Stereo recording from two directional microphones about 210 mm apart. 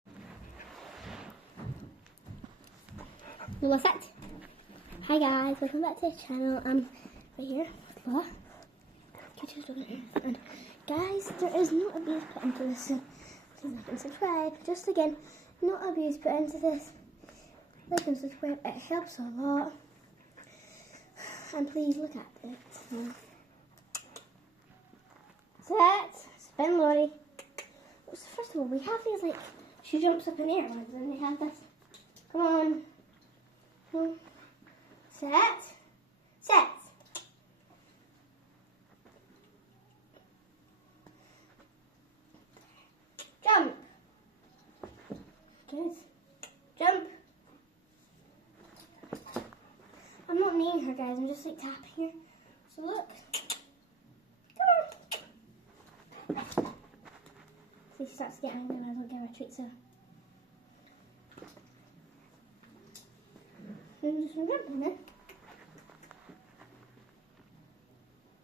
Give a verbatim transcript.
You're all set? Hi guys, welcome back to the channel. I'm right here with Laura. And guys, there is no abuse put into this, so please like and subscribe. Just again, no abuse put into this. Like and subscribe, it helps a lot. And please look at it. Set, spin Lori. So first of all, we have these like, she jumps up in the air ones, and they have this. Come on. Come. Set, set. Jump. Good. Jump. I'm not kneeing her, guys. I'm just like tapping her. So look. Come on. See, she starts getting angry when I don't give her a treat, so. And just jump on it.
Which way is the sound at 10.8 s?
20° left (ahead or behind).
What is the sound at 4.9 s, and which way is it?
A woman's voice, 25° left (ahead or behind).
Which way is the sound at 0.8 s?
Centre (ahead or behind).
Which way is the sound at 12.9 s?
10° left (ahead or behind).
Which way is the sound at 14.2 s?
15° left (ahead or behind).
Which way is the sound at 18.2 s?
15° left (ahead or behind).